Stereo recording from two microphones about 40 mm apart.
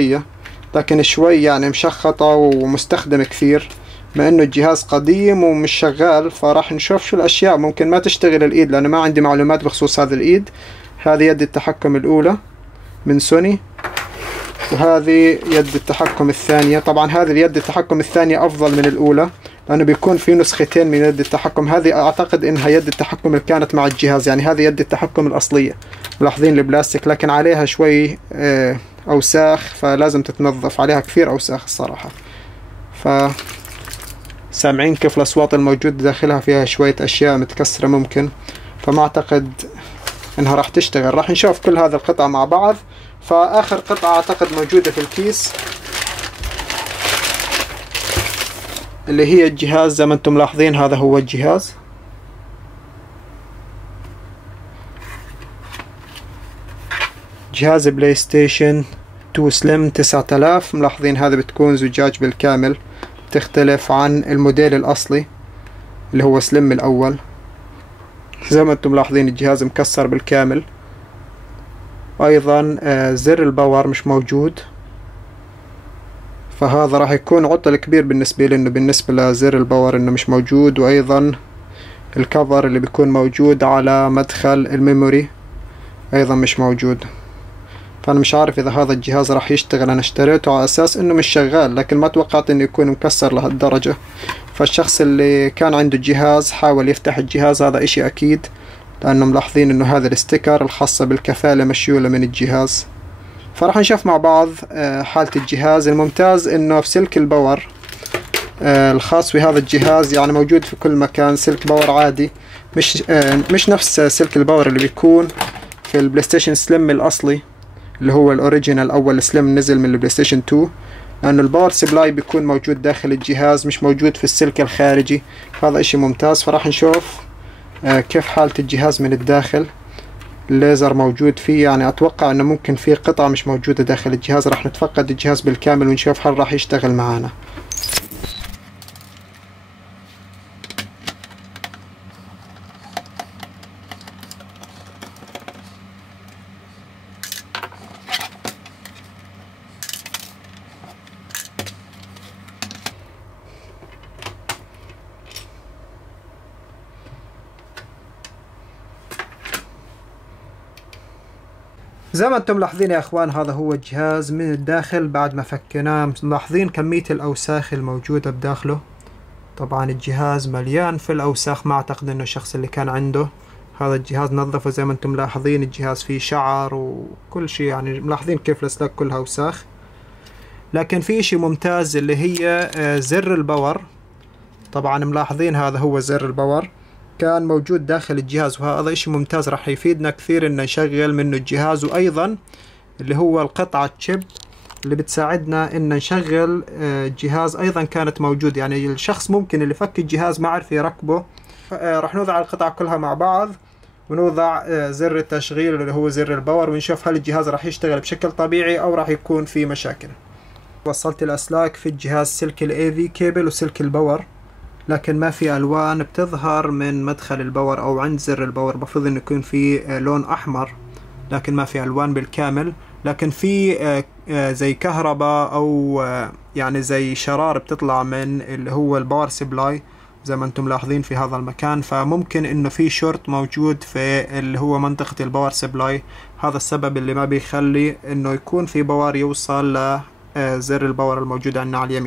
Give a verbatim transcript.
لكن شوي يعني مشخطة ومستخدم كثير، ما انه الجهاز قديم ومش شغال. فراح نشوف شو الاشياء ممكن ما تشتغل الايد، لانه ما عندي معلومات بخصوص هذا الايد. هذه يد التحكم الاولى من سوني، وهذه يد التحكم الثانية. طبعا هذه اليد التحكم الثانية افضل من الاولى، لانه بيكون في نسختين من يد التحكم. هذه اعتقد انها يد التحكم اللي كانت مع الجهاز، يعني هذه يد التحكم الاصلية. ملاحظين البلاستيك لكن عليها شوي اوساخ، فلازم تتنظف، عليها كثير اوساخ الصراحة. ف سامعين كيف الاصوات الموجودة داخلها فيها شوية اشياء متكسرة ممكن، فما اعتقد انها راح تشتغل. راح نشوف كل هذه القطع مع بعض. فاخر قطعة اعتقد موجودة في الكيس اللي هي الجهاز. زي ما انتم ملاحظين هذا هو الجهاز. جهاز بلاي ستيشن تو سليم تسعة آلاف. ملاحظين هذا بتكون زجاج بالكامل، تختلف عن الموديل الاصلي اللي هو سليم الاول. زي ما انتم ملاحظين الجهاز مكسر بالكامل. ايضا زر الباور مش موجود، فهذا راح يكون عطل كبير بالنسبة لي، انه بالنسبة لزر الباور انه مش موجود. وايضا الكفر اللي بيكون موجود على مدخل الميموري ايضا مش موجود. فانا مش عارف اذا هذا الجهاز راح يشتغل. انا اشتريته على اساس انه مش شغال، لكن ما توقعت انه يكون مكسر لهالدرجة. فالشخص اللي كان عنده الجهاز حاول يفتح الجهاز، هذا اشي اكيد، لانه ملاحظين انه هذا الستيكر الخاصة بالكفالة مشيولة من الجهاز. فراح نشوف مع بعض حالة الجهاز. الممتاز انه في سلك الباور الخاص بهذا الجهاز يعني موجود في كل مكان، سلك باور عادي، مش مش نفس سلك الباور اللي بيكون في البلاي ستيشن سليم الاصلي اللي هو الاوريجينال. اول سليم نزل من البلاي ستيشن تو، لانه الباور سبلاي بيكون موجود داخل الجهاز، مش موجود في السلك الخارجي. هذا اشي ممتاز. فراح نشوف كيف حالة الجهاز من الداخل. الليزر موجود فيه، يعني اتوقع انه ممكن في قطعة مش موجودة داخل الجهاز. راح نتفقد الجهاز بالكامل ونشوف هل راح يشتغل معانا. زي ما انتم ملاحظين يا اخوان هذا هو الجهاز من الداخل بعد ما فكناه. ملاحظين كمية الاوساخ الموجودة بداخله. طبعا الجهاز مليان في الاوساخ، ما اعتقد انه الشخص اللي كان عنده هذا الجهاز نظفه. زي ما انتم ملاحظين الجهاز فيه شعر وكل شيء، يعني ملاحظين كيف الاسلاك كلها اوساخ. لكن في اشي ممتاز اللي هي زر الباور. طبعا ملاحظين هذا هو زر الباور كان موجود داخل الجهاز، وهذا اشي ممتاز راح يفيدنا كثير انه نشغل منه الجهاز. وايضا اللي هو القطعة تشيب اللي بتساعدنا ان نشغل الجهاز ايضا كانت موجود. يعني الشخص ممكن اللي فك الجهاز ما عرف يركبه. راح نوضع القطع كلها مع بعض ونوضع زر التشغيل اللي هو زر الباور، ونشوف هل الجهاز راح يشتغل بشكل طبيعي او راح يكون في مشاكل. وصلت الاسلاك في الجهاز، سلك الاي في كيبل وسلك الباور، لكن ما في الوان بتظهر من مدخل الباور او عند زر الباور. المفروض انه يكون في لون احمر، لكن ما في الوان بالكامل. لكن في زي كهرباء او يعني زي شرار بتطلع من اللي هو الباور سبلاي زي ما انتم ملاحظين في هذا المكان. فممكن انه في شورت موجود في اللي هو منطقة الباور سبلاي. هذا السبب اللي ما بيخلي انه يكون في باور يوصل لزر الباور الموجود عندنا على اليمين.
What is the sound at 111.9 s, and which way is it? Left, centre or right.
Speech, centre.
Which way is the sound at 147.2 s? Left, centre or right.
Centre.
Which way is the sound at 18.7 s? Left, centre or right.
Centre.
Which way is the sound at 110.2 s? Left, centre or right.
Centre.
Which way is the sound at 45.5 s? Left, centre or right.
Centre.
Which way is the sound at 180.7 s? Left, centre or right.
Centre.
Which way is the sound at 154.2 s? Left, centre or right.
Centre.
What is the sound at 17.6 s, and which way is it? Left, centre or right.
Speech, centre.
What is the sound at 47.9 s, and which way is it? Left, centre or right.
Crushing, centre.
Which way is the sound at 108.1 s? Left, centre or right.
Centre.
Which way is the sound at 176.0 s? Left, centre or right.
Centre.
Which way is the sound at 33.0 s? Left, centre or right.
Centre.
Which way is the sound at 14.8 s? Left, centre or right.
Centre.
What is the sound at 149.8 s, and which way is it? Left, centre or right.
Coin, centre.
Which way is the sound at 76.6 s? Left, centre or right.
Centre.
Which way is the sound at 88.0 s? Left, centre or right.
Centre.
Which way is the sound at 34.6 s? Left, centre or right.
Centre.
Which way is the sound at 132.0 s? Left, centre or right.
Centre.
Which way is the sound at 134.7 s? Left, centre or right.
Centre.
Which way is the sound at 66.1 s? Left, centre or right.
Right.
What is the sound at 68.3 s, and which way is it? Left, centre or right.
Speech, centre.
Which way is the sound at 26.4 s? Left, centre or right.
Centre.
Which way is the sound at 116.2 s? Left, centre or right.
Right.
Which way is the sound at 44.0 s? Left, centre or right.
Centre.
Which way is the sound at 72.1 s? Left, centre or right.
Centre.